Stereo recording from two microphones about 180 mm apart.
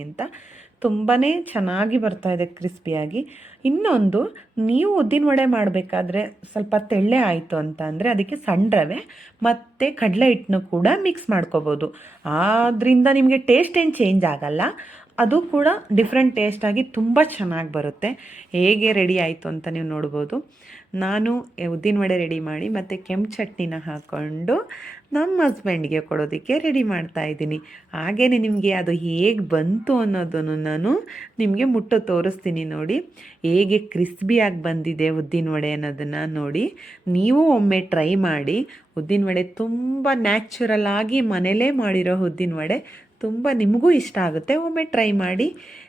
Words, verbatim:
ಅಂತ ತುಂಬಾ ಚೆನ್ನಾಗಿ ಬರ್ತಾ ಇದೆ ಕ್ರಿಸ್ಪಿಯಾಗಿ. ಇನ್ನೊಂದು, ನೀವು ಉದ್ದಿನ ವಡೆ ಮಾಡಬೇಕಾದ್ರೆ ಸ್ವಲ್ಪ ತೆಳ್ಳೆ ಆಯಿತು ಅಂತ ಅಂದರೆ ಅದಕ್ಕೆ ಸಣ್ಣ ರವೆ ಮತ್ತು ಕಡಲೆ ಹಿಟ್ಟನ್ನು ಕೂಡ ಮಿಕ್ಸ್ ಮಾಡ್ಕೋಬೋದು. ಆದ್ದರಿಂದ ನಿಮಗೆ ಟೇಸ್ಟ್ ಏನು ಚೇಂಜ್ ಆಗಲ್ಲ, ಅದು ಕೂಡ ಡಿಫ್ರೆಂಟ್ ಟೇಸ್ಟಾಗಿ ತುಂಬ ಚೆನ್ನಾಗಿ ಬರುತ್ತೆ. ಹೇಗೆ ರೆಡಿ ಆಯಿತು ಅಂತ ನೀವು ನೋಡ್ಬೋದು. ನಾನು ಉದ್ದಿನ ವಡೆ ರೆಡಿ ಮಾಡಿ ಮತ್ತು ಕೆಂಪು ಚಟ್ನಿನ ಹಾಕ್ಕೊಂಡು ನಮ್ಮ ಹಸ್ಬೆಂಡ್ಗೆ ಕೊಡೋದಕ್ಕೆ ರೆಡಿ ಮಾಡ್ತಾಯಿದ್ದೀನಿ. ಹಾಗೆಯೇ ನಿಮಗೆ ಅದು ಹೇಗೆ ಬಂತು ಅನ್ನೋದನ್ನು ನಾನು ನಿಮಗೆ ಮುಟ್ಟು ತೋರಿಸ್ತೀನಿ ನೋಡಿ. ಹೇಗೆ ಕ್ರಿಸ್ಪಿಯಾಗಿ ಬಂದಿದೆ ಉದ್ದಿನ ವಡೆ ಅನ್ನೋದನ್ನು ನೋಡಿ. ನೀವು ಒಮ್ಮೆ ಟ್ರೈ ಮಾಡಿ. ಉದ್ದಿನ ವಡೆ ತುಂಬ ನ್ಯಾಚುರಲ್ ಆಗಿ ಮನೇಲೇ ಮಾಡಿರೋ ಉದ್ದಿನ ವಡೆ ತುಂಬ ನಿಮಗೂ ಇಷ್ಟ ಆಗುತ್ತೆ. ಒಮ್ಮೆ ಟ್ರೈ ಮಾಡಿ.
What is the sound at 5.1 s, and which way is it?
Speech, 10° right (ahead or behind).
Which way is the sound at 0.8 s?
10° right (ahead or behind).